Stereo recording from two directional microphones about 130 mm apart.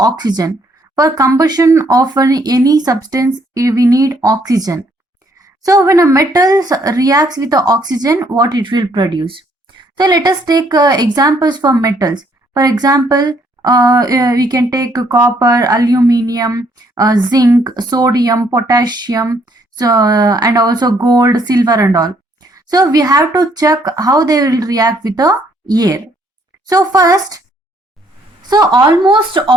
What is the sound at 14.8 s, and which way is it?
A woman's voice, 30° right (ahead or behind).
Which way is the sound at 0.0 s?
30° right (ahead or behind).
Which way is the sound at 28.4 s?
35° right (ahead or behind).